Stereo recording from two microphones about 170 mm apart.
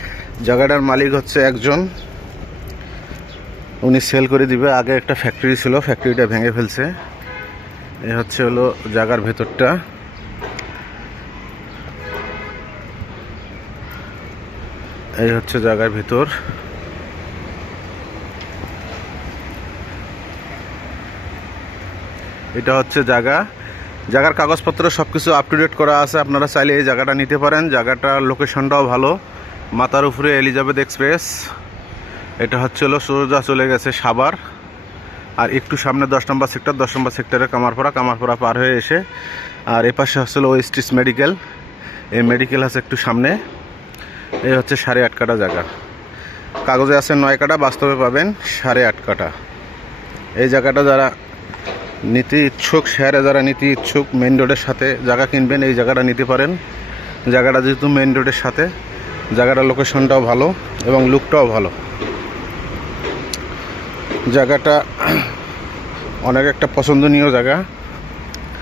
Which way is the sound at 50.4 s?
20° right (ahead or behind).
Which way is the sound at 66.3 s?
25° right (ahead or behind).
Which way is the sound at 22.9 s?
10° right (ahead or behind).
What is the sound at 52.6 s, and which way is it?
A man's voice, centre (ahead or behind).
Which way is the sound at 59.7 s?
30° right (ahead or behind).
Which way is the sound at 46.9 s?
25° right (ahead or behind).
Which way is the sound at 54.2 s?
20° right (ahead or behind).